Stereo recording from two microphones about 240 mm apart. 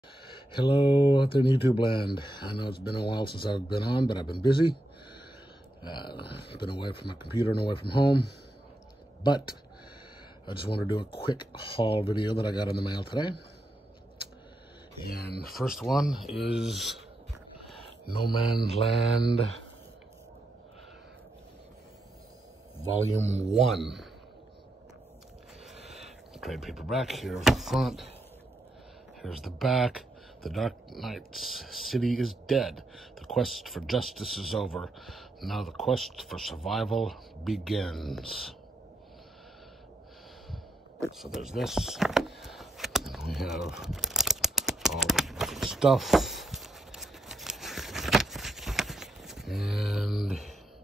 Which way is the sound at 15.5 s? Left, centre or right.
Centre.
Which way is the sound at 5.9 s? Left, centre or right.
Centre.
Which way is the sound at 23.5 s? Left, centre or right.
Centre.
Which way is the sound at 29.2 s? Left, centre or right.
Centre.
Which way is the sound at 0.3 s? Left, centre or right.
Centre.